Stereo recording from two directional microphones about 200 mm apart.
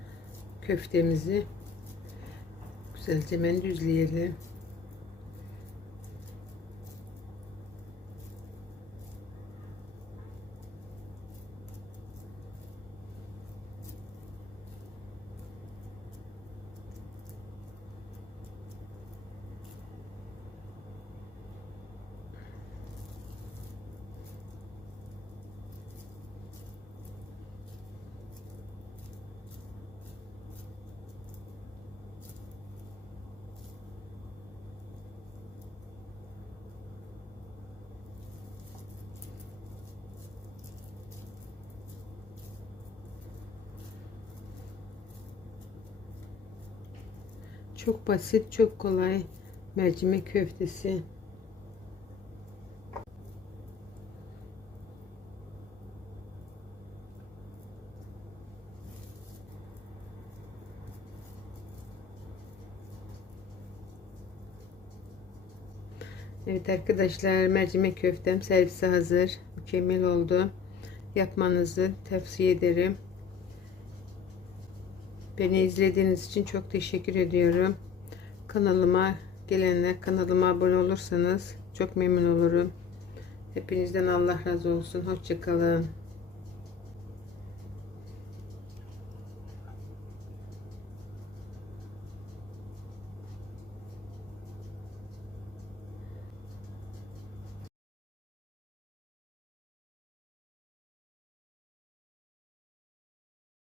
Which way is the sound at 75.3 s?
60° left (ahead or behind).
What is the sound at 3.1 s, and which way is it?
Speech, 55° left (ahead or behind).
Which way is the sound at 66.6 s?
55° left (ahead or behind).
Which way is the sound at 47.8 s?
50° left (ahead or behind).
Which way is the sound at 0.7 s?
55° left (ahead or behind).